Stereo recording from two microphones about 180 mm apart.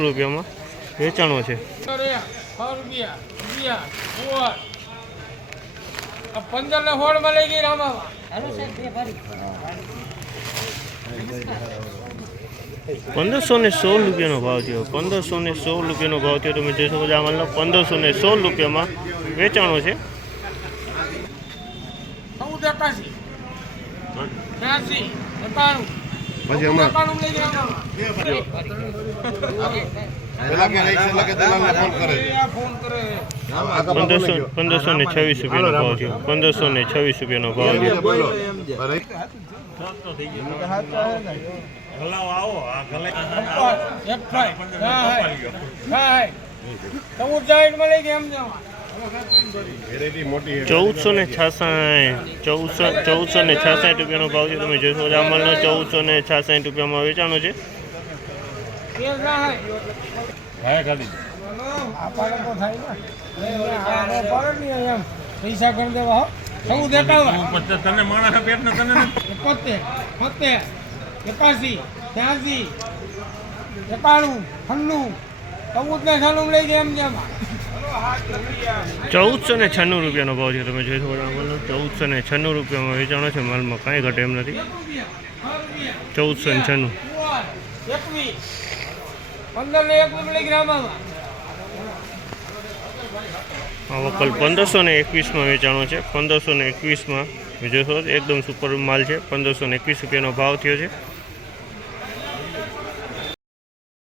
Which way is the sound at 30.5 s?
65° left (ahead or behind).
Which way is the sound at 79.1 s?
5° left (ahead or behind).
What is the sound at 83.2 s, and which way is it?
Speech, 5° left (ahead or behind).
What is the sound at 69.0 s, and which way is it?
Speech, 90° left.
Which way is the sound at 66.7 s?
80° left.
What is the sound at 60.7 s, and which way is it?
Speech, 60° left (ahead or behind).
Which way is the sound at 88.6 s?
55° left (ahead or behind).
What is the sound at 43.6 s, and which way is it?
A man's voice, 40° left (ahead or behind).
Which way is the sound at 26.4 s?
65° left (ahead or behind).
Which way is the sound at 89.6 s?
30° left (ahead or behind).